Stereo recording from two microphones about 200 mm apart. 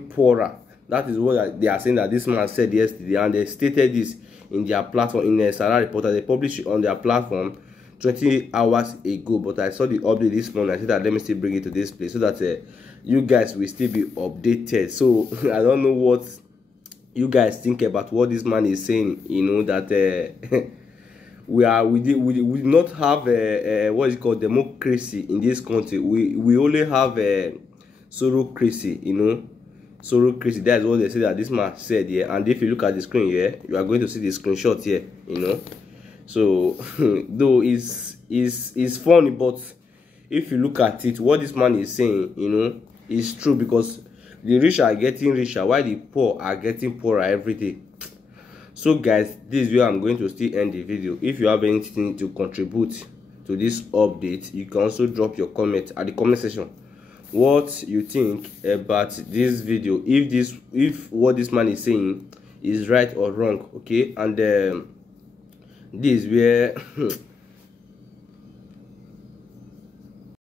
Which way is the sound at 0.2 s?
5° right (ahead or behind).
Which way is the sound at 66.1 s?
5° right (ahead or behind).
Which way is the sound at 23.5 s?
5° right (ahead or behind).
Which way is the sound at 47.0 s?
5° right (ahead or behind).